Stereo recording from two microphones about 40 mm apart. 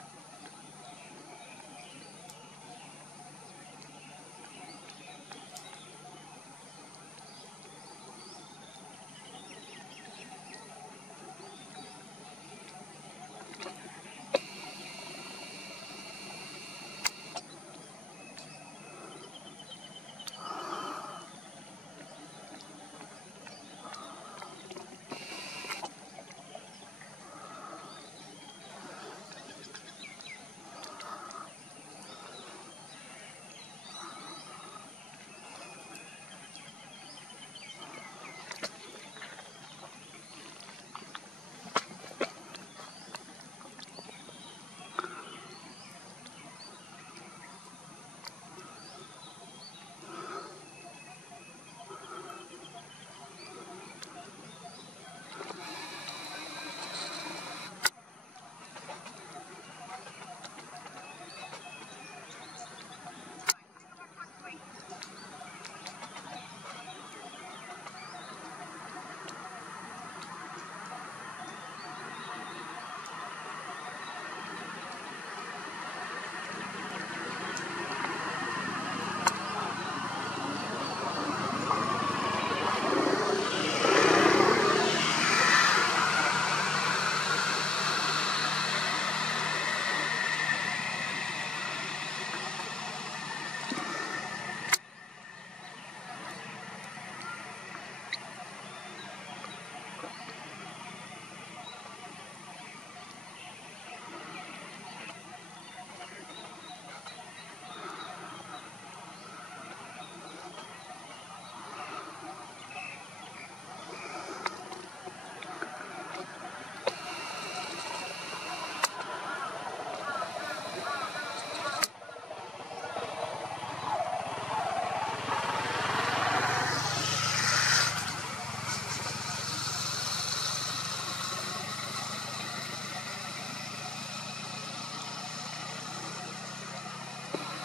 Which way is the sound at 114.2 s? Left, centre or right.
Centre.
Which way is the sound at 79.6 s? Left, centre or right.
Centre.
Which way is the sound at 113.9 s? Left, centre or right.
Centre.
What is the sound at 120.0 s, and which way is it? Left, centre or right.
Vehicle, centre.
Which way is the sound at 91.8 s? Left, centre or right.
Left.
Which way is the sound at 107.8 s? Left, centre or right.
Centre.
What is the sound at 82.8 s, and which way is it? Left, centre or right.
Vehicle, centre.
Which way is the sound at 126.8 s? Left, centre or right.
Left.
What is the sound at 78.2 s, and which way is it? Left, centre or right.
Music, right.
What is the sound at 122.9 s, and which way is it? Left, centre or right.
Vehicle, centre.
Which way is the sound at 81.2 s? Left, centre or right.
Centre.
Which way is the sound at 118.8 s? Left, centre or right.
Centre.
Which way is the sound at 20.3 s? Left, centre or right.
Centre.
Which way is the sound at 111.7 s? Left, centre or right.
Centre.